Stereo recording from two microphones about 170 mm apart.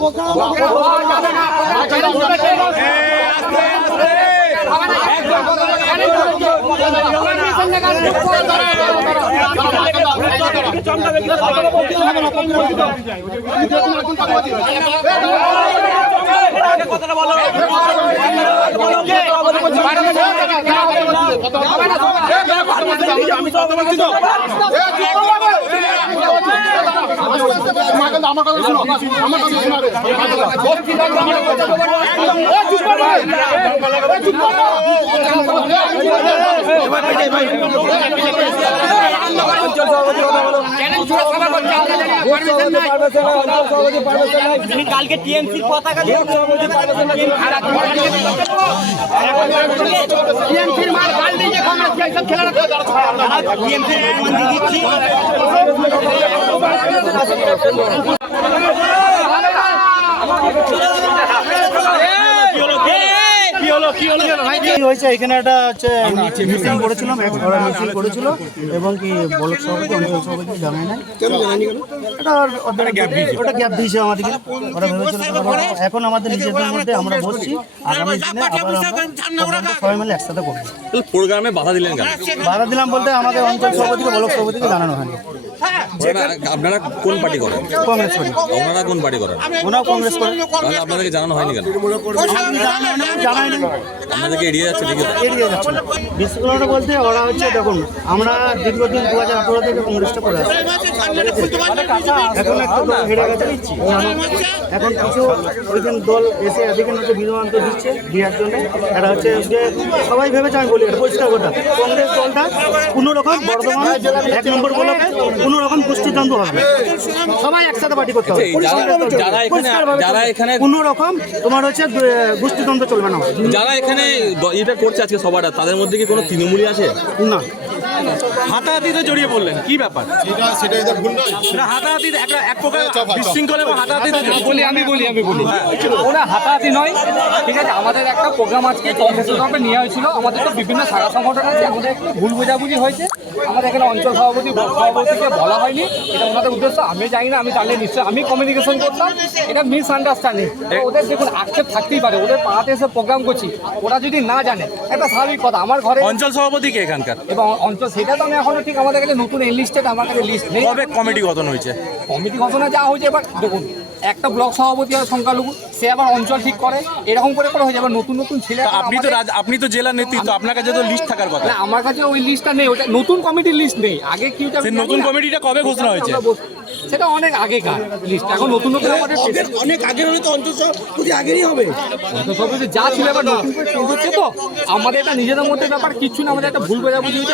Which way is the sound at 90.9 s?
70° left (ahead or behind).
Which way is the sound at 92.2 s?
45° right (ahead or behind).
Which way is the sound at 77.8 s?
35° right (ahead or behind).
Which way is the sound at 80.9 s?
55° left (ahead or behind).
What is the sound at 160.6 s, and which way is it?
A man's voice, 15° left (ahead or behind).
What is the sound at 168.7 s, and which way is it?
A man's voice, 15° left (ahead or behind).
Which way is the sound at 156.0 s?
10° left (ahead or behind).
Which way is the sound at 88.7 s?
70° left (ahead or behind).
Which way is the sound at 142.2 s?
20° right (ahead or behind).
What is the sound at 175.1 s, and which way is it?
A man's voice, 25° left (ahead or behind).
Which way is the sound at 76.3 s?
45° right (ahead or behind).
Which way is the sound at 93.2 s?
20° right (ahead or behind).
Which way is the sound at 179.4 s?
65° left (ahead or behind).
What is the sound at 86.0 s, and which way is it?
Speech, 65° left (ahead or behind).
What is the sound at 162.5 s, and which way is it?
A man's voice, 30° right (ahead or behind).